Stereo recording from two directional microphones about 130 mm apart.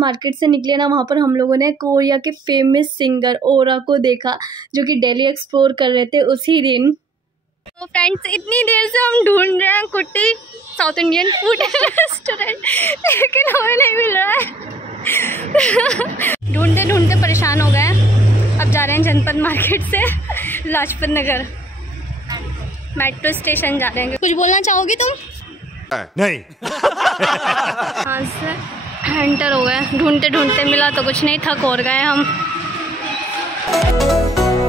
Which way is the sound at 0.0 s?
35° right (ahead or behind).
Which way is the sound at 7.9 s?
5° left (ahead or behind).